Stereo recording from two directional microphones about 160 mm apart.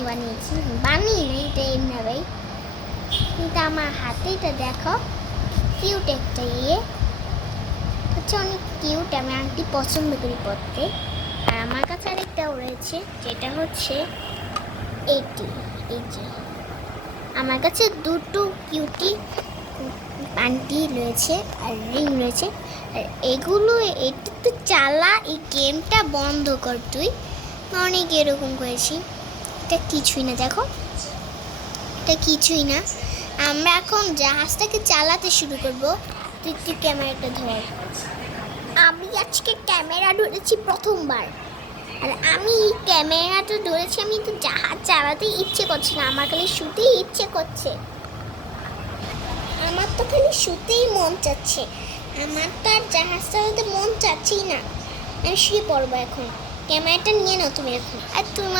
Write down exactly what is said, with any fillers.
বানিয়েছি, বানিয়ে নেই এটা এমনিভাবেই, কিন্তু আমার হাতেটা দেখো কিউট একটা ইয়ে হচ্ছে, অনেক কিউট। আমি আংটি পছন্দ করি পরতে। আর আমার কাছে আরেকটাও রয়েছে, যেটা হচ্ছে এইটি, এই যে আমার কাছে দুটো কিউটি আংটি রয়েছে আর রিং রয়েছে। আর এগুলো এটা তো চালা, এই গেমটা বন্ধ কর তুই, অনেক এরকম করেছি। এটা কিছুই না, দেখো এটা কিছুই না। আমরা এখন জাহাজটাকে চালাতে শুরু করব। তুই তুই ক্যামেরাটা ধর। আমি আজকে ক্যামেরা ধরেছি প্রথমবার, আর আমি এই ক্যামেরাটা ধরেছি, আমি তো জাহাজ চালাতে ইচ্ছে করছে না, আমার খালি শুতেই ইচ্ছে করছে। আমার তো খালি শুতেই মন চাচ্ছে, আমার তো আর জাহাজ চালাতে মন চাচ্ছেই না। আমি শুয়ে পড়বো এখন। ক্যামেরাটা নিয়ে নাও তুমি এখন। আর তোমার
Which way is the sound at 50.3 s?
35° right (ahead or behind).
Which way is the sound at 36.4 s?
15° right (ahead or behind).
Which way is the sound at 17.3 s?
25° right (ahead or behind).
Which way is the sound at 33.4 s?
5° right (ahead or behind).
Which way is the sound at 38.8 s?
20° right (ahead or behind).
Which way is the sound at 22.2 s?
10° right (ahead or behind).